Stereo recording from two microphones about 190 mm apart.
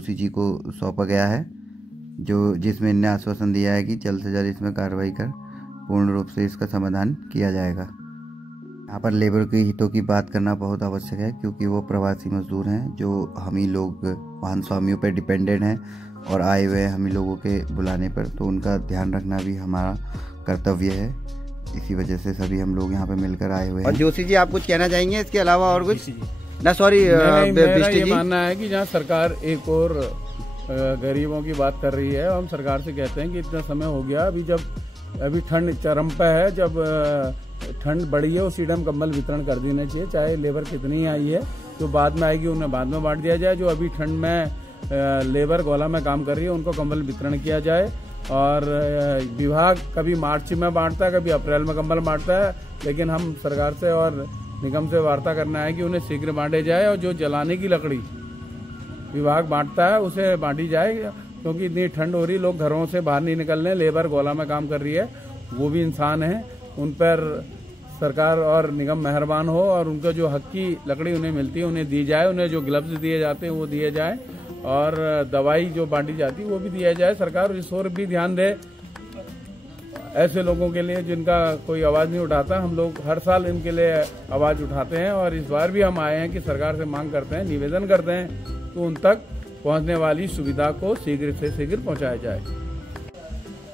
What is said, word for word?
जी को सौंपा गया है, जो जिसमें इन्होंने आश्वासन दिया है कि जल्द से जल्द इसमें कार्रवाई कर पूर्ण रूप से इसका समाधान किया जाएगा। यहाँ पर लेबर के हितों की बात करना बहुत आवश्यक है, क्योंकि वो प्रवासी मजदूर हैं जो हम ही लोग वाहन स्वामियों पर डिपेंडेंट हैं और आए हुए हैं हम ही लोगों के बुलाने पर, तो उनका ध्यान रखना भी हमारा कर्तव्य है। इसी वजह से सभी हम लोग यहाँ पे मिलकर आए हुए हैं। और जोशी जी, आप कुछ कहना चाहेंगे इसके अलावा और कुछ? ना सॉरी, मेरा ये मानना है कि जहाँ सरकार एक और गरीबों की बात कर रही है, हम सरकार से कहते हैं कि इतना समय हो गया, अभी जब अभी ठंड चरम पे है, जब ठंड बढ़ी है उसी टाइम कंबल वितरण कर देना चाहिए, चाहे लेबर कितनी आई है, जो बाद में आएगी उन्हें बाद में बांट दिया जाए। जो अभी ठंड में लेबर गोला में काम कर रही है उनको कंबल वितरण किया जाए। और विभाग कभी मार्च में बांटता है, कभी अप्रैल में कंबल बांटता है, लेकिन हम सरकार से और निगम से वार्ता करना है कि उन्हें शीघ्र बांटे जाए और जो जलाने की लकड़ी विभाग बांटता है उसे बांटी जाए, क्योंकि इतनी ठंड हो रही, लोग घरों से बाहर नहीं निकल रहे, लेबर गोला में काम कर रही है, वो भी इंसान है, उन पर सरकार और निगम मेहरबान हो और उनका जो हक की लकड़ी उन्हें मिलती है उन्हें दी जाए, उन्हें जो ग्लव्स दिए जाते हैं वो दिए जाए और दवाई जो बांटी जाती है वो भी दिया जाए। सरकार इस ओर भी ध्यान दे ऐसे लोगों के लिए जिनका कोई आवाज़ नहीं उठाता। हम लोग हर साल इनके लिए आवाज़ उठाते हैं और इस बार भी हम आए हैं कि सरकार से मांग करते हैं, निवेदन करते हैं तो उन तक पहुंचने वाली सुविधा को शीघ्र से शीघ्र पहुंचाया जाए।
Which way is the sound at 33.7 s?
20° right (ahead or behind).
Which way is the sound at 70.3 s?
10° right (ahead or behind).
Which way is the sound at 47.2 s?
15° right (ahead or behind).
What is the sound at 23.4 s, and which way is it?
Speech, 5° right (ahead or behind).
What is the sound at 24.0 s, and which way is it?
Speech, 5° left (ahead or behind).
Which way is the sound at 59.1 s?
10° right (ahead or behind).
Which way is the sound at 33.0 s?
Centre (ahead or behind).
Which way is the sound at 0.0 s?
5° right (ahead or behind).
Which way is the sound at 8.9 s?
5° right (ahead or behind).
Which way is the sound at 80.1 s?
10° right (ahead or behind).